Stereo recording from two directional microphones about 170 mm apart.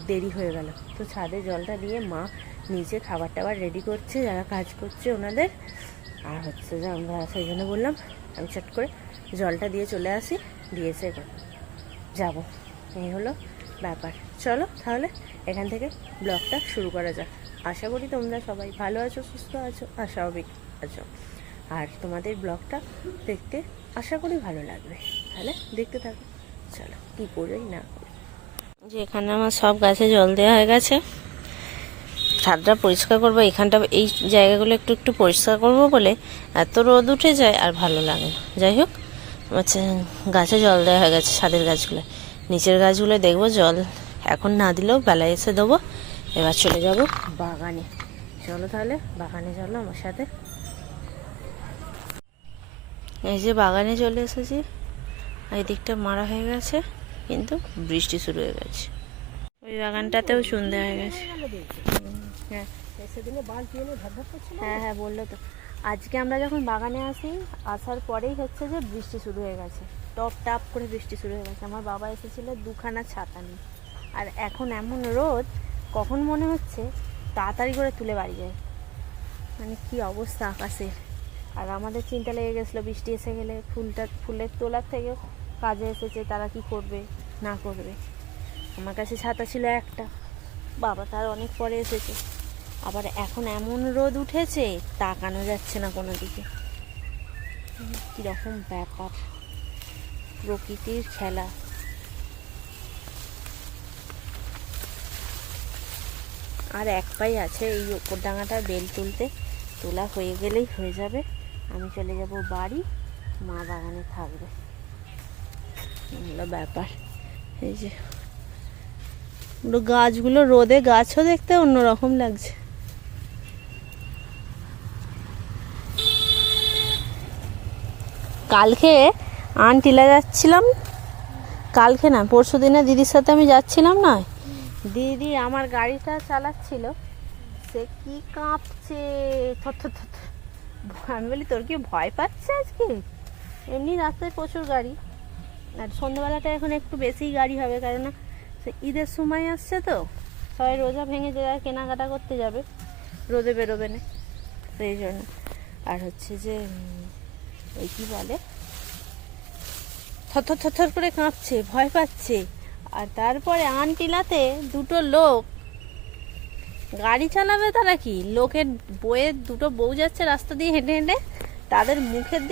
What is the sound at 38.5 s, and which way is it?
Speech, centre (ahead or behind).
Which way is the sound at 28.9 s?
5° right (ahead or behind).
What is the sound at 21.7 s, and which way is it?
Speech, 5° left (ahead or behind).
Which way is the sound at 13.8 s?
5° left (ahead or behind).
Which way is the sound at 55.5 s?
5° right (ahead or behind).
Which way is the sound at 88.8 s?
15° left (ahead or behind).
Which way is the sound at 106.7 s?
10° right (ahead or behind).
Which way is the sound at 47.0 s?
Centre (ahead or behind).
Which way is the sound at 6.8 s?
10° left (ahead or behind).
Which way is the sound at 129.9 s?
35° right (ahead or behind).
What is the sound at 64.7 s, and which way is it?
Sheep, 20° left (ahead or behind).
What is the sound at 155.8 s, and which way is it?
Speech, 5° left (ahead or behind).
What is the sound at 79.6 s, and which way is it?
Speech, 10° left (ahead or behind).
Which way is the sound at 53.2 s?
5° right (ahead or behind).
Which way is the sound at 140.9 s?
15° left (ahead or behind).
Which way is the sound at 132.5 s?
20° right (ahead or behind).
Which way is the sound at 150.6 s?
25° left (ahead or behind).